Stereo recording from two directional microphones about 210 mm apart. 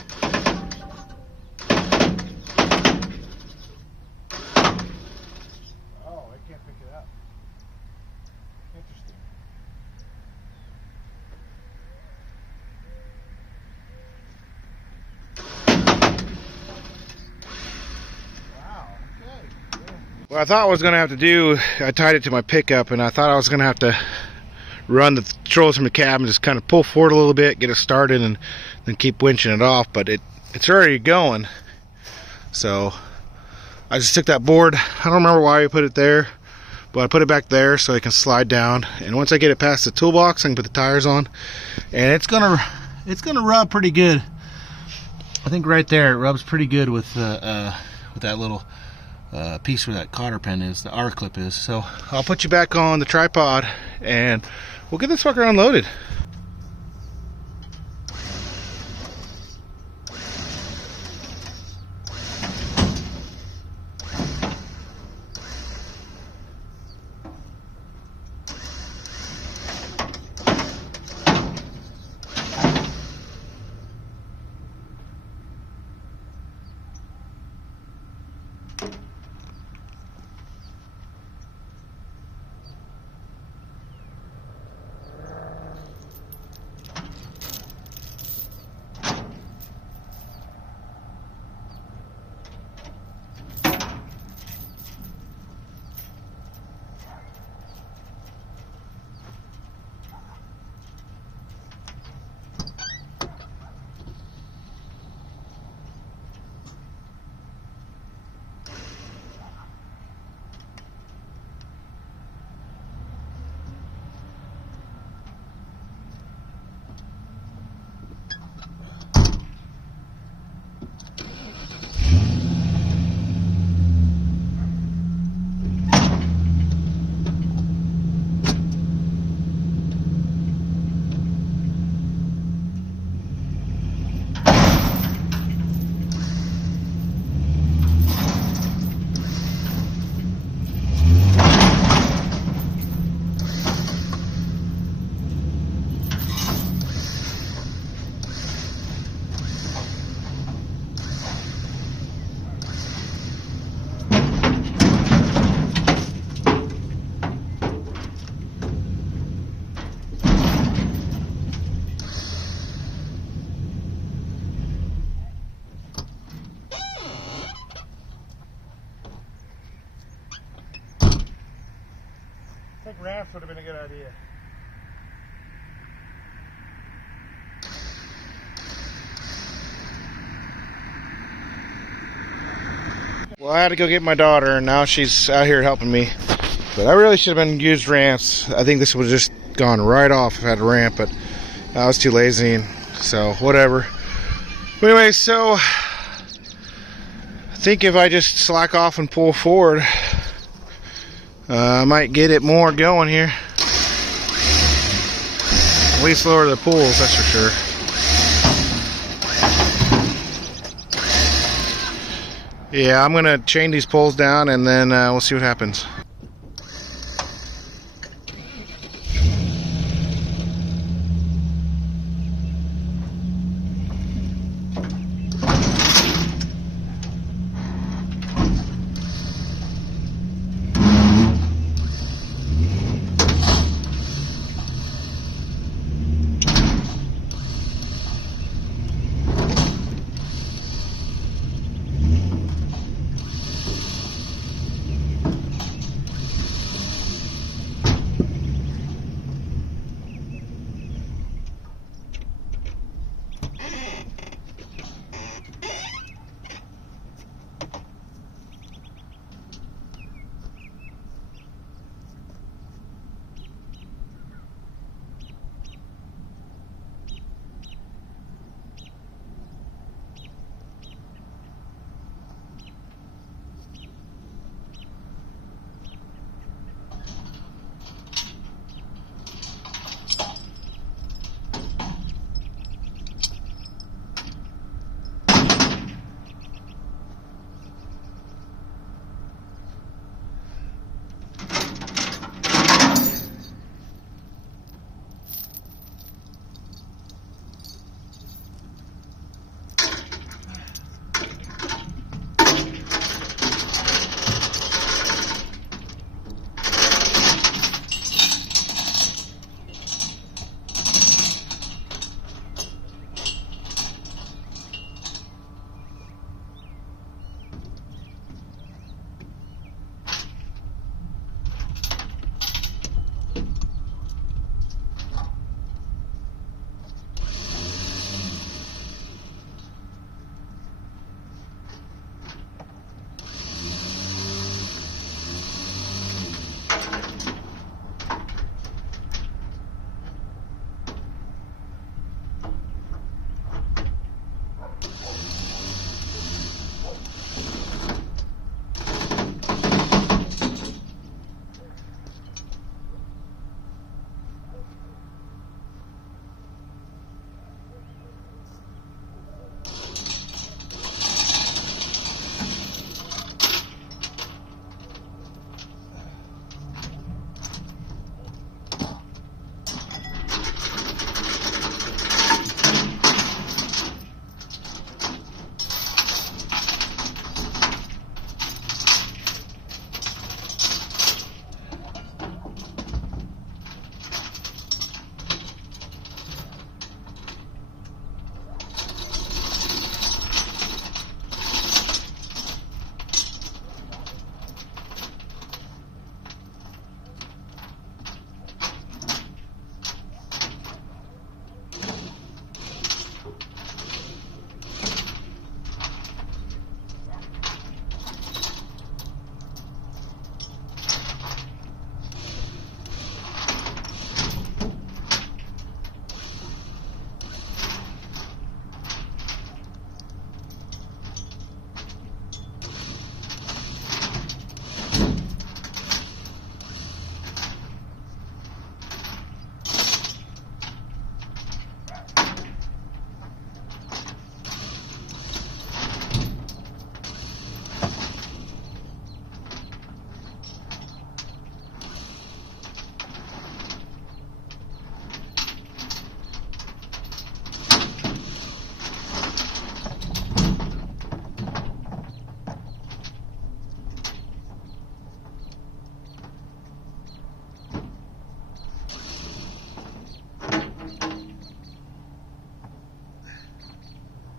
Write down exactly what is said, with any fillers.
What I thought I was going to have to do, I tied it to my pickup, and I thought I was going to have to run the controls from the cab and just kind of pull forward a little bit, get it started, and then keep winching it off, but it it's already going. So I just took that board, I don't remember why I put it there, but I put it back there so it can slide down, and once I get it past the toolbox I can put the tires on, and it's gonna it's gonna rub pretty good. I think right there it rubs pretty good with uh, uh, with that little Uh, piece where that cotter pin is, the R clip is. So I'll put you back on the tripod and we'll get this fucker unloaded. I think ramps would have been a good idea. Well, I had to go get my daughter, and now she's out here helping me. But I really should have been used ramps. I think this would have just gone right off if I had a ramp, but I was too lazy, and so whatever. But anyway, so I think if I just slack off and pull forward, Uh, I might get it more going here. At least lower the pulls, that's for sure. Yeah, I'm gonna chain these poles down and then uh, we'll see what happens.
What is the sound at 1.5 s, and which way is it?
Door, 5° left (ahead or behind).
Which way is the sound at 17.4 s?
5° left (ahead or behind).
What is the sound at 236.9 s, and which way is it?
Music, 25° left (ahead or behind).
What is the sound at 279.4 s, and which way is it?
Tick-tock, 25° left (ahead or behind).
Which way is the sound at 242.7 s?
25° left (ahead or behind).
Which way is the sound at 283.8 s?
20° left (ahead or behind).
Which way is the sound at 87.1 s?
25° right (ahead or behind).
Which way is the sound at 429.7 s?
25° left (ahead or behind).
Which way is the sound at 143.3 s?
15° left (ahead or behind).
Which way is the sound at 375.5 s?
20° left (ahead or behind).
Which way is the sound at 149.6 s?
15° left (ahead or behind).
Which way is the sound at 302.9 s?
15° left (ahead or behind).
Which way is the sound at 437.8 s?
20° left (ahead or behind).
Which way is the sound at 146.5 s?
15° left (ahead or behind).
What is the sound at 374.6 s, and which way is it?
Bird, 20° left (ahead or behind).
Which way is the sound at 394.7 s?
25° left (ahead or behind).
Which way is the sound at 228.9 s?
20° left (ahead or behind).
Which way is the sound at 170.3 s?
25° left (ahead or behind).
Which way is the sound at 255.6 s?
35° left (ahead or behind).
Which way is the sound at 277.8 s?
25° left (ahead or behind).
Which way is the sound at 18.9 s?
55° left (ahead or behind).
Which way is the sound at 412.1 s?
25° left (ahead or behind).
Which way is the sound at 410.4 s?
20° left (ahead or behind).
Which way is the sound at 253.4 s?
35° left (ahead or behind).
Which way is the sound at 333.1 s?
25° left (ahead or behind).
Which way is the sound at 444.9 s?
20° left (ahead or behind).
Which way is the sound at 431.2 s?
20° left (ahead or behind).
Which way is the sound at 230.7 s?
10° left (ahead or behind).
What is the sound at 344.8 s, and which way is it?
Vehicle, 25° left (ahead or behind).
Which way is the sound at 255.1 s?
35° left (ahead or behind).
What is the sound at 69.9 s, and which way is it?
Door, 15° left (ahead or behind).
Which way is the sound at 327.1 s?
25° left (ahead or behind).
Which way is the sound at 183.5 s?
15° left (ahead or behind).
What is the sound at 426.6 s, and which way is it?
Printer, 25° left (ahead or behind).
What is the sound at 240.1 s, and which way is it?
Vehicle, 25° left (ahead or behind).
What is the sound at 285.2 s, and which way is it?
Door, 15° left (ahead or behind).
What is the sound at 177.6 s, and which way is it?
Arrow, 20° left (ahead or behind).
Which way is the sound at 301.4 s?
15° left (ahead or behind).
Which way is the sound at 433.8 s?
20° left (ahead or behind).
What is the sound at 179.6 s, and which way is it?
Vehicle, 40° left (ahead or behind).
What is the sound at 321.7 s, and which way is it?
Vehicle, 25° left (ahead or behind).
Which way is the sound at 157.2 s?
5° left (ahead or behind).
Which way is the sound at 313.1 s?
25° left (ahead or behind).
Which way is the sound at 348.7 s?
25° left (ahead or behind).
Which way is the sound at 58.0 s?
15° left (ahead or behind).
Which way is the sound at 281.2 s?
25° left (ahead or behind).